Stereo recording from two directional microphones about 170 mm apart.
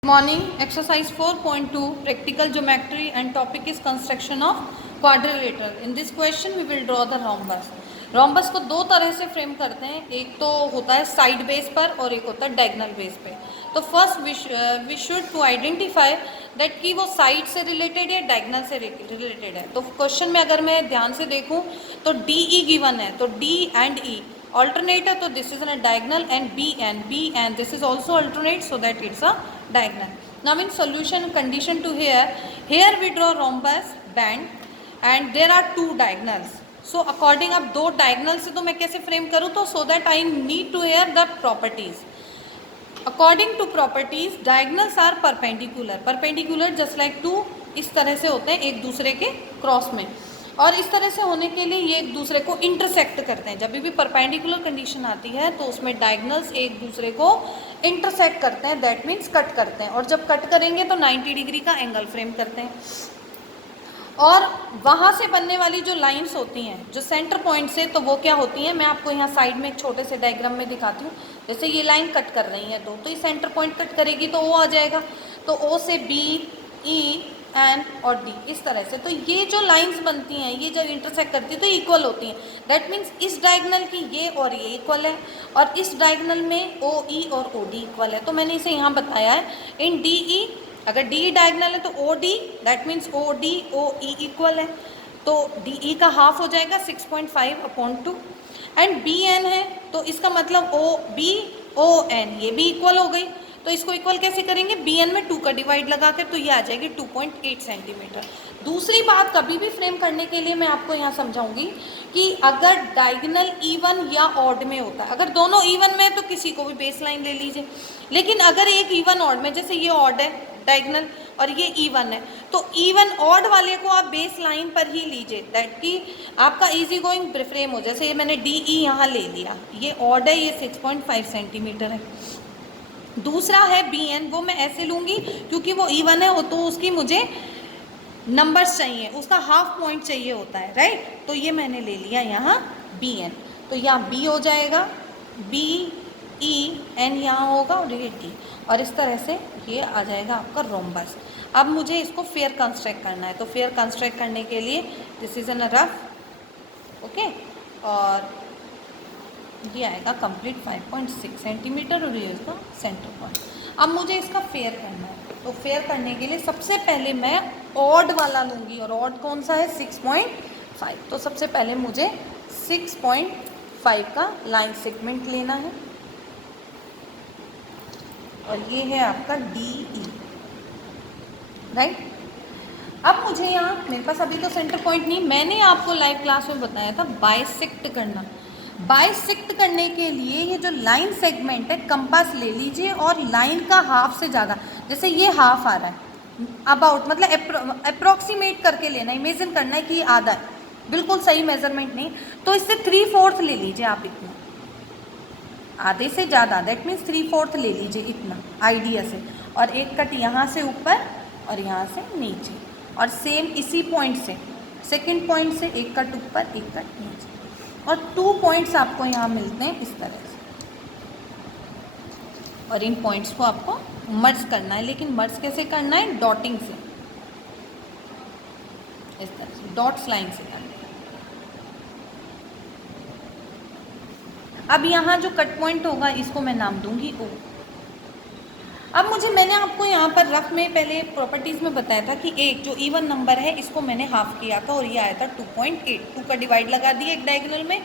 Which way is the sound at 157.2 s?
35° left (ahead or behind).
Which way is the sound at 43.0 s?
30° left (ahead or behind).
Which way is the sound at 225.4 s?
30° left (ahead or behind).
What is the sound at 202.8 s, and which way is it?
A woman's voice, 10° left (ahead or behind).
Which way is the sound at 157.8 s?
35° left (ahead or behind).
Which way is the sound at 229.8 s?
30° left (ahead or behind).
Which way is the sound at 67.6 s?
30° left (ahead or behind).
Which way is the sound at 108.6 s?
25° left (ahead or behind).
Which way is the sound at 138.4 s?
40° left (ahead or behind).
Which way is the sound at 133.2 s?
35° left (ahead or behind).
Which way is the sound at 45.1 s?
35° left (ahead or behind).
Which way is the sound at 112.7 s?
30° left (ahead or behind).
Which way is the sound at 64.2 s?
20° left (ahead or behind).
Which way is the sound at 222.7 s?
30° left (ahead or behind).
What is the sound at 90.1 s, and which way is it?
A woman's voice, 35° left (ahead or behind).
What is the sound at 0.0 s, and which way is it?
A woman's voice, 25° left (ahead or behind).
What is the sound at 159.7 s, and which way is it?
A woman's voice, 30° left (ahead or behind).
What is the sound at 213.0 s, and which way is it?
A woman's voice, 15° left (ahead or behind).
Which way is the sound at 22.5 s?
35° left (ahead or behind).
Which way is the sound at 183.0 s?
15° left (ahead or behind).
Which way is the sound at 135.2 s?
35° left (ahead or behind).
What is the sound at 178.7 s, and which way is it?
A woman's voice, 20° left (ahead or behind).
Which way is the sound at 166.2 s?
25° left (ahead or behind).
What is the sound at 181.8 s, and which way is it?
A woman's voice, 20° left (ahead or behind).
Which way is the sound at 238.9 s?
10° left (ahead or behind).